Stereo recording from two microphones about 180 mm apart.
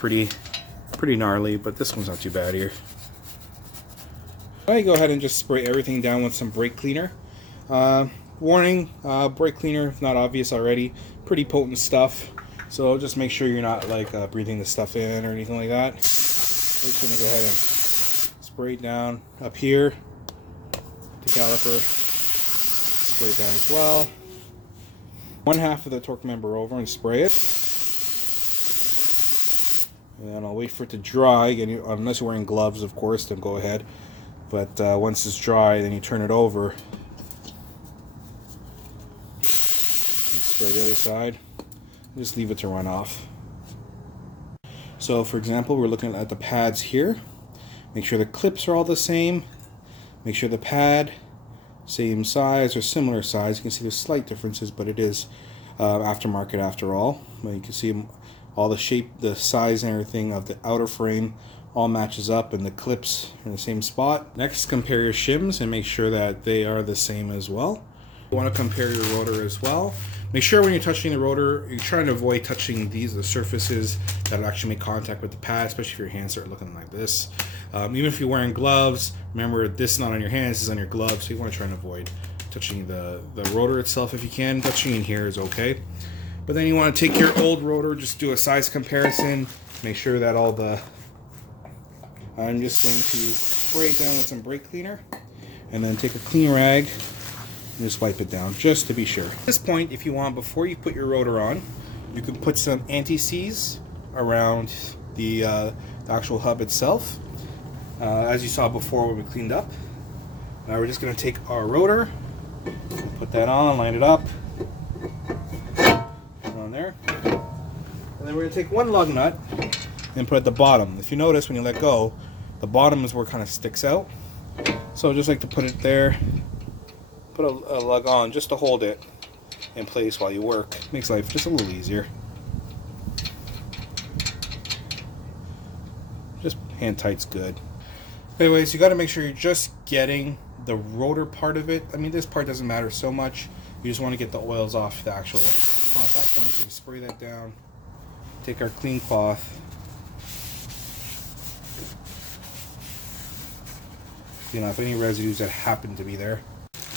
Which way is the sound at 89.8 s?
60° left (ahead or behind).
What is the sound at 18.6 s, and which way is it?
Speech, 40° left (ahead or behind).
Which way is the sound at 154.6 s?
45° left (ahead or behind).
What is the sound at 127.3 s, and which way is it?
Speech, 35° left (ahead or behind).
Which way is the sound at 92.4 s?
45° left (ahead or behind).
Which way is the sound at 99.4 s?
55° left (ahead or behind).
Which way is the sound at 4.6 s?
45° left (ahead or behind).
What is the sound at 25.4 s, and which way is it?
Speech, 40° left (ahead or behind).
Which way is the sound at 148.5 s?
50° left (ahead or behind).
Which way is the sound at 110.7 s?
45° left (ahead or behind).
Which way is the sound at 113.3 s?
40° left (ahead or behind).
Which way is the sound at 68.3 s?
45° left (ahead or behind).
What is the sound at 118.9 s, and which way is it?
Speech, 50° left (ahead or behind).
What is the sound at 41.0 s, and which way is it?
Speech, 35° left (ahead or behind).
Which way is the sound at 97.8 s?
30° left (ahead or behind).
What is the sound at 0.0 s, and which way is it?
Speech, 20° left (ahead or behind).